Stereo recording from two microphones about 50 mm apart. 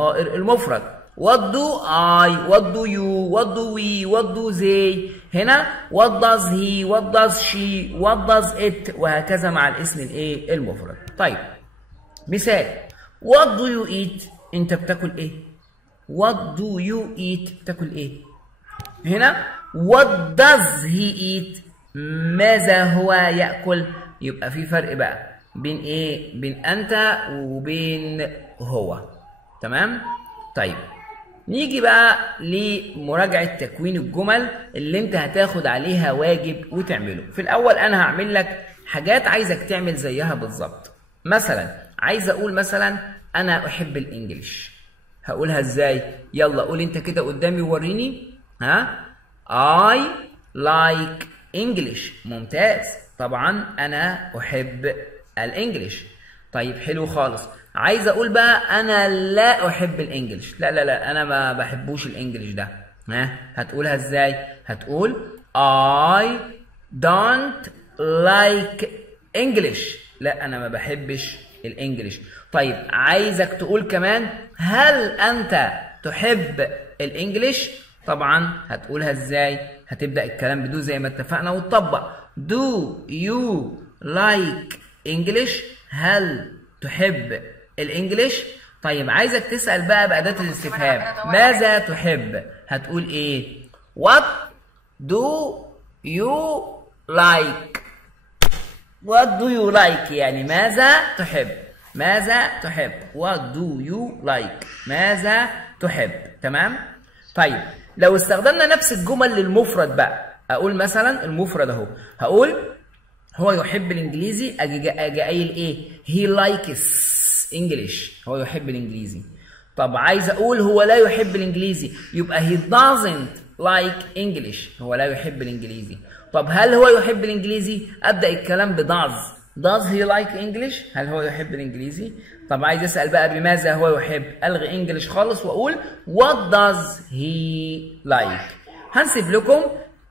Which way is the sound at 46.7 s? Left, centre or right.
Right.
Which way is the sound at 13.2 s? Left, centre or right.
Right.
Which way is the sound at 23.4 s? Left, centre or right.
Right.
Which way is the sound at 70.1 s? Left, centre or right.
Right.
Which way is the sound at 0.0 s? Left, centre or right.
Right.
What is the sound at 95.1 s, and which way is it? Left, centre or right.
A man's voice, right.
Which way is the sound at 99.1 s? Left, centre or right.
Right.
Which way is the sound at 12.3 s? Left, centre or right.
Right.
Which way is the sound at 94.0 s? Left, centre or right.
Centre.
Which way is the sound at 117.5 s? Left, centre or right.
Right.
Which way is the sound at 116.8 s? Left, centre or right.
Right.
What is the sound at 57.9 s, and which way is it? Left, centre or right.
A man's voice, right.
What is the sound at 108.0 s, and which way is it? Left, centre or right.
A man's voice, right.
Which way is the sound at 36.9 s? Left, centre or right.
Centre.